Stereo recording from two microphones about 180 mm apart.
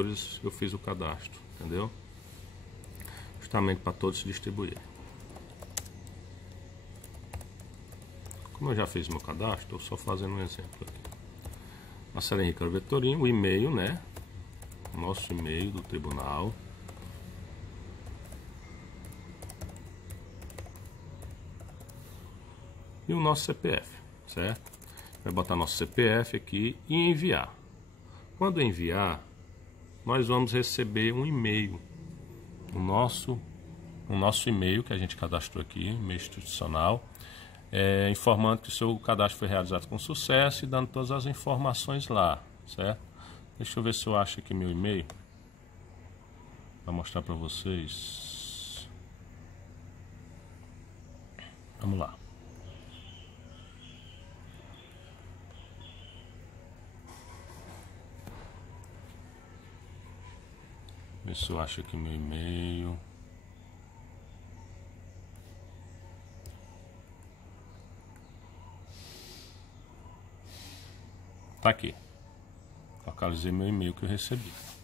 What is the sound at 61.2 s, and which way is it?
Speech, 30° left (ahead or behind).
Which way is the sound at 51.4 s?
30° left (ahead or behind).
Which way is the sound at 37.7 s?
30° left (ahead or behind).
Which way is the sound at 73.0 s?
40° left (ahead or behind).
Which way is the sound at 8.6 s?
20° left (ahead or behind).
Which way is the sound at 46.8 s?
35° left (ahead or behind).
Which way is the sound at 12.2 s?
20° left (ahead or behind).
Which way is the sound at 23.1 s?
20° left (ahead or behind).